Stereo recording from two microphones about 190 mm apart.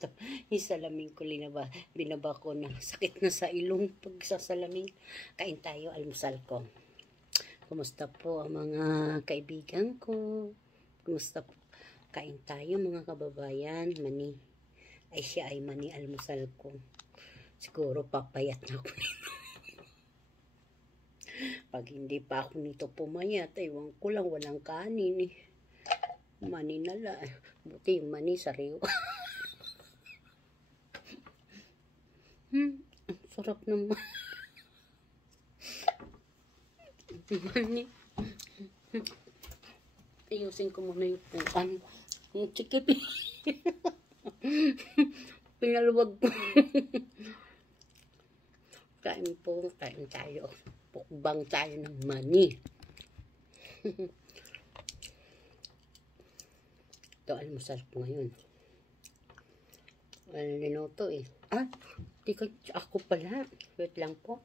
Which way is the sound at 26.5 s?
10° right (ahead or behind).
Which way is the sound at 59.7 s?
Centre (ahead or behind).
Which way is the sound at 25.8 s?
40° left (ahead or behind).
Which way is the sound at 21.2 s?
5° right (ahead or behind).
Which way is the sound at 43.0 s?
20° right (ahead or behind).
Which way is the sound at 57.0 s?
5° right (ahead or behind).